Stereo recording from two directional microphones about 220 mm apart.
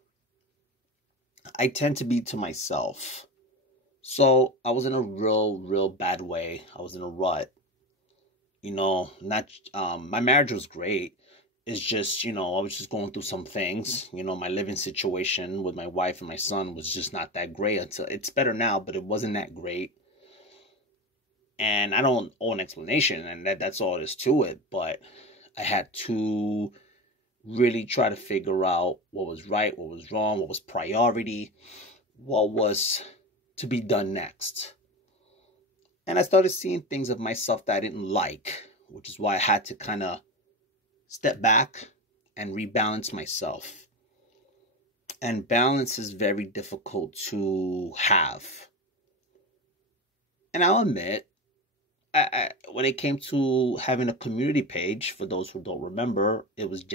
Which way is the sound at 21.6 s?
25° left (ahead or behind).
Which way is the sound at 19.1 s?
30° left (ahead or behind).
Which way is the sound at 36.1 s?
30° left (ahead or behind).